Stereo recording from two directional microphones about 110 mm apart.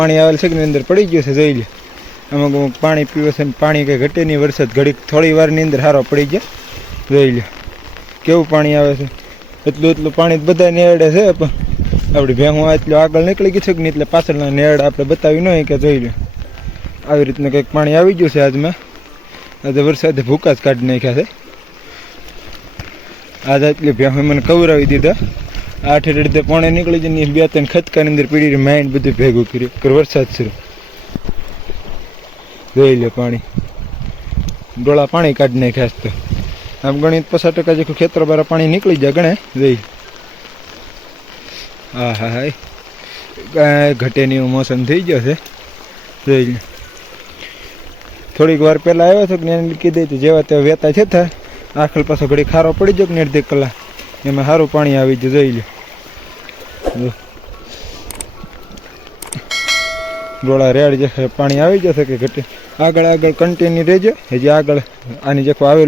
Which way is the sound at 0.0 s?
15° right (ahead or behind).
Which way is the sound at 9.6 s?
50° right (ahead or behind).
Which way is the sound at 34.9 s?
15° right (ahead or behind).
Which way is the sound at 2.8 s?
15° right (ahead or behind).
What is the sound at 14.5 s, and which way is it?
Speech, 20° right (ahead or behind).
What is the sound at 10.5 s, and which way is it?
Speech, 30° right (ahead or behind).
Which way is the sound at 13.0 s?
10° right (ahead or behind).